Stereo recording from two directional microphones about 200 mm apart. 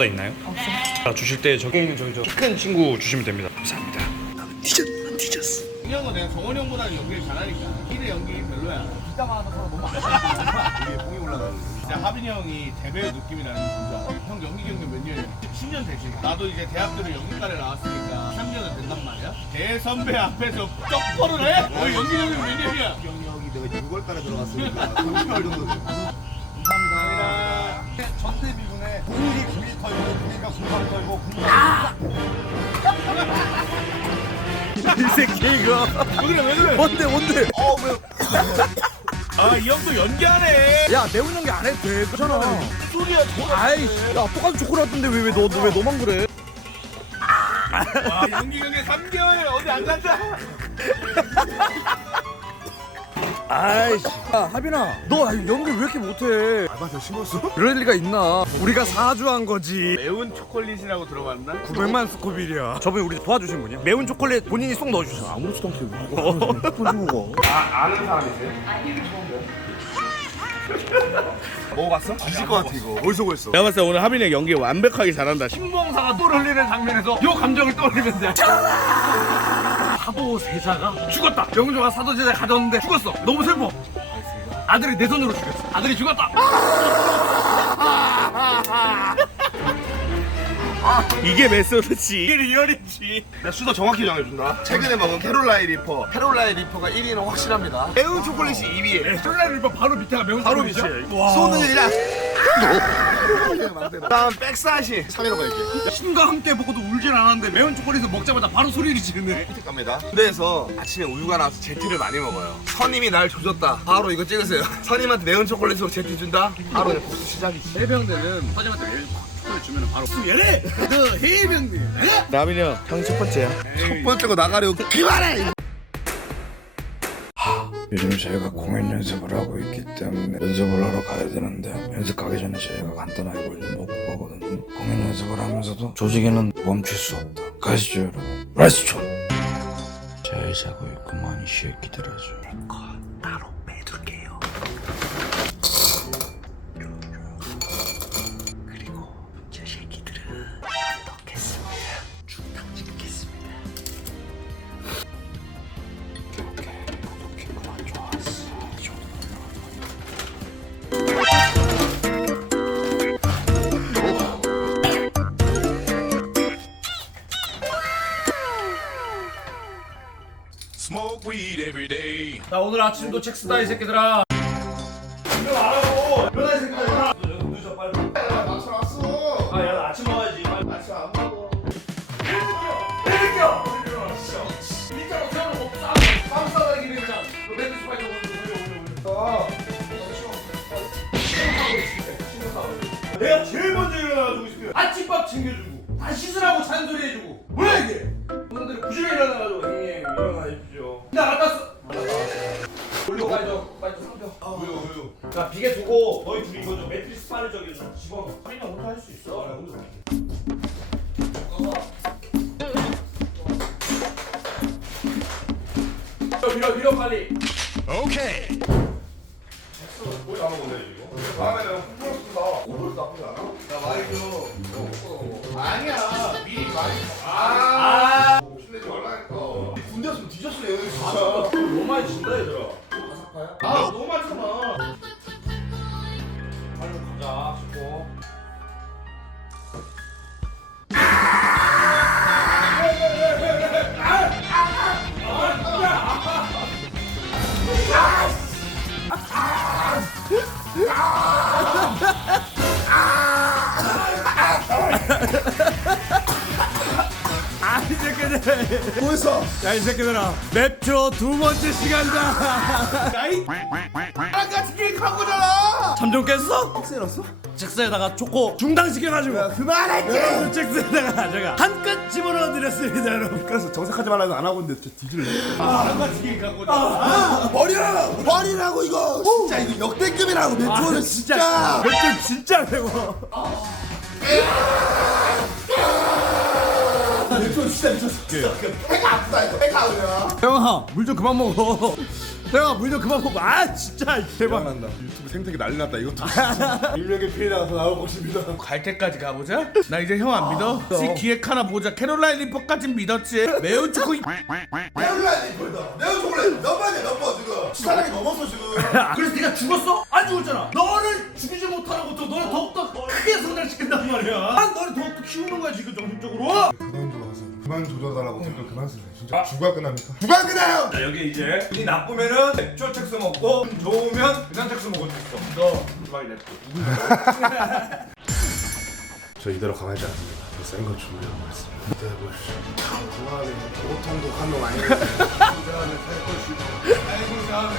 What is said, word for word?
있나요? 없어요. 주실 때 저기 있는 저기 저 큰 친구 주시면 됩니다. 감사합니다. 나는 뒤졌, 난 뒤졌어. 이 형은 내가 정원이 형보다는 연기를 잘하니까 길의 연기 별로야. 기가 막혀서 너무 안 돼. 위에 뽕이 올라가고. 진짜 하빈이 형이 대배우 느낌이라는 거. 형 연기 경력 몇 년이야? 십 년 되지. 나도 이제 대학교를 연기과를 나왔으니까 삼 년은 된단 말이야. 대선배 앞에서 떡벌을 해? 너 연기 경력 몇 년이야? 경력이 내가 유월달에 들어갔으니까 삼 개월 정도 돼. 감사합니다. 전태비군에 군인이 군이 털고 군이가 군사를 털고 군사가 이 새끼 이거 왜 그래 왜 그래 뭔데 뭔데 어 왜 아 이 형도 연기하네. 야 매운 연기 안 해도 돼 그렇잖아. 소리야 아이 야 똑같은 초콜릿인데 왜 왜 너 너 왜 너만 그래. 와 연기 경력 삼 개월 어디 안 간다. 아이씨 야 하빈아 너 연기 왜 이렇게 못해. 알바한테 심었어? 그럴 리가 있나. 우리가 사주한 거지. 매운 초콜릿이라고 들어봤나? 구백만 스코빌이야. 저번에 우리 도와주신 분이야. 매운 초콜릿 본인이 쏙 넣어주셨어. 아무렇지도 않게 먹어. 먹어. 아, 아는 사람이세요? 아니요. 먹어봤어? 뒤질 것 같아 이거. 어디서 구했어? 내가 봤을 때 오늘 하빈이 연기 완벽하게 잘한다. 신봉사가 똥을 흘리는 장면에서 요 감정을 떠올리면 돼. 사도 세자가 죽었다. 영조가 사도 세자 가졌는데 죽었어. 너무 슬퍼. 알겠습니다. 아들이 내 손으로 죽였어. 아들이 죽었다. 이게 메소드지. 이게 리얼이지. 내가 수도 정확히 정해준다. 최근에 먹은 캐롤라인 리퍼. 캐롤라인 리퍼가 일 위는 확실합니다. 매운 초콜릿이 이 위에. 캐롤라인 리퍼 바로 밑에가 매운 바로 초콜릿이야. 손은이랑 다음 백사시 삼 위로 갈게. 신과 함께 먹어도 울진 않았는데 매운 초콜릿을 먹자마자 바로 소리를 지르네. 밑에 갑니다. 군대에서 아침에 우유가 나와서 제티를 많이 먹어요. 선임이 날 조졌다. 바로 이거 찍으세요. 선임한테 매운 초콜릿으로 제티 준다? 바로 그냥 복수 시작이지. 해병대는 선임한테 매운 초콜릿 주면 바로 얘네! 너 해병대! 라빈이 형, 형이 첫 번째야. 첫 번째고 나가려고 그만해! 요즘 저희가 공연 연습을 하고 있기 때문에 연습을 하러 가야 되는데 연습 가기 전에 저희가 간단하게 뭘 좀 먹고 가거든요. 공연 연습을 하면서도 조직에는 멈출 수 없다. 가시죠 여러분. 렛츠고. 잘 자고 있구만 이 새끼들아주. 내거 따로 빼둘게요. 그리고 저 새끼들은 넣겠습니다. 죽당 찍겠습니다. Smoke weed every day. 나 오늘 아침도 책 쓴다 이 새끼들아. 이거 알아요. 일어나 이 새끼들아. 늦어 빨리. 야 아침 왔어. 아 야 아침 먹어야지. 빨리. 아침 안 먹어. 일으켜. 일으켜. 씨. 일자로 세워놓고 쌈. 쌈 싸다기 그냥. 너 맥주 스파이더 올려 올려 올려. 내가 제일 먼저 일어나가지고 있을게. 아침밥 챙겨주고 다 씻으라고 잔소리해주고 뭐야 이게? 형들이 부지런히 일어나가지고 형님 일어나 주십시오. 나 나갔어. 올려 빨리 좀 빨리 좀 상표. 왜요 왜요? 자 비계 두고 너희 둘이 이거 좀 매트리스 빨리 저기 좀 집어넣어. 그냥 혼자 할 수 있어. 아, 혼자. 밀어 밀어 밀어 빨리. 오케이. 뭘 안 먹는데 이거? 다음에는 콩버스 나와. 콩버스 나쁘지 않아? 나 많이 줘. 아니야. 미리 많이 줘. 아. 신내지 말라니까. 군대 왔으면 뒤졌어 얘 진짜. 너무 많이 진다 얘들아. 아삭파야? 아 너무 많잖아. 빨리 가자. 씻고. 아, 이 새끼들. 뭐했어? 야, 이 새끼들아. 맵초 두 번째 시간이다. 야, 이 나랑 같이 게임 한 거잖아. 잠 좀 깼어? 잭스에 넣었어? 잭스에다가 초코 중당시켜가지고. 야, 그만했지. 잭스에다가 제가 한 끗 집어넣어 드렸습니다, 여러분. 그래서 정색하지 말라고 안 하고 있는데 진짜 뒤질래. 아, 나랑 같이 게임 한 거잖아. 아, 아, 버려! 버리라고 이거. 오. 진짜 이거 역대급이라고 맵초는 아, 진짜. 맵초 진짜 매워. 아. 맵초 진짜 미쳤어. 진짜 배가 아프다 이거. 배가 그냥. 태영아 물 좀 그만 먹어. 태영아 물 좀 그만 먹어. 아 진짜 대박 난다. 유튜브 생태계 난리 났다 이것도. 인명의 피해 나가서 나올 것입니다. 갈 때까지 가보자. 나 이제 형 안 믿어. 지 기획 하나 보자. 캐롤라인 리퍼까진 믿었지. 매운 초코. 캐롤라인 리퍼다. 매운 초콜릿 몇 번이야 몇 번 지금. 사랑이 넘었어 지금. 그래서 네가 죽었어? 안 죽었잖아. 너를 죽이지 못하는 것도 너를 더욱더 크게 성장시킨단 말이야. 난 너를 더욱더 키우는 거야 지금 정신적으로. 그만 좋아하세요. 그만 조져달라고 댓글 그만 쓰세요. 진짜 아. 죽어야 끝납니까? 죽어야 끝나요! 자 여기 이제 이 나쁘면은 맵초 첵스 먹고 운 좋으면 그냥 첵스 먹을 수 있어. 너 빨리 냅둬. 저 이대로 가만히 있지 않습니다. 센 거 준비하고 있습니다. 기대해 보십시오. 참 좋아하네. 보통도 한놈 아니네. 혼자하면 살 것이고. 아이고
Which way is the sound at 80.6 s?
10° right (ahead or behind).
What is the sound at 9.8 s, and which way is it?
Speech, centre (ahead or behind).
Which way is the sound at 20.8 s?
Centre (ahead or behind).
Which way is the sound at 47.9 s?
15° left (ahead or behind).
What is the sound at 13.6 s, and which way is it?
Speech, centre (ahead or behind).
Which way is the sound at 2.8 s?
5° left (ahead or behind).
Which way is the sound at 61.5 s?
Centre (ahead or behind).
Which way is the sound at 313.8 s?
Centre (ahead or behind).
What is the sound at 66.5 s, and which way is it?
Music, centre (ahead or behind).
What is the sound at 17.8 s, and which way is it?
Speech, centre (ahead or behind).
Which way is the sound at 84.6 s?
10° right (ahead or behind).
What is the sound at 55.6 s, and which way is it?
Music, centre (ahead or behind).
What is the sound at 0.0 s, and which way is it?
Speech, centre (ahead or behind).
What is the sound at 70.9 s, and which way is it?
Speech, 15° left (ahead or behind).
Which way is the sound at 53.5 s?
10° left (ahead or behind).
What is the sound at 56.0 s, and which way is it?
Speech, 10° left (ahead or behind).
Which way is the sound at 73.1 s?
15° left (ahead or behind).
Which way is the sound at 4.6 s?
Centre (ahead or behind).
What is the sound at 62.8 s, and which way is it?
Speech, 15° left (ahead or behind).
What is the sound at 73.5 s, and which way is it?
Speech, centre (ahead or behind).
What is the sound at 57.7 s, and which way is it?
Speech, 20° left (ahead or behind).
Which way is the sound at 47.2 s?
Centre (ahead or behind).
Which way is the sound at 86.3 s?
20° left (ahead or behind).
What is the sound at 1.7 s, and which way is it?
Speech, 15° right (ahead or behind).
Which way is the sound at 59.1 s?
20° left (ahead or behind).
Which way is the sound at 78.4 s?
15° left (ahead or behind).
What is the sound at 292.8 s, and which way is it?
A man's voice, centre (ahead or behind).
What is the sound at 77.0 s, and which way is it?
Speech, centre (ahead or behind).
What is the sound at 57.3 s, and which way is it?
Music, 5° left (ahead or behind).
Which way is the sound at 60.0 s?
10° right (ahead or behind).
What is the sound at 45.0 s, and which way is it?
Music, 15° left (ahead or behind).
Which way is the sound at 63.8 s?
Centre (ahead or behind).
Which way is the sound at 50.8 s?
Centre (ahead or behind).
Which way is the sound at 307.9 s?
Centre (ahead or behind).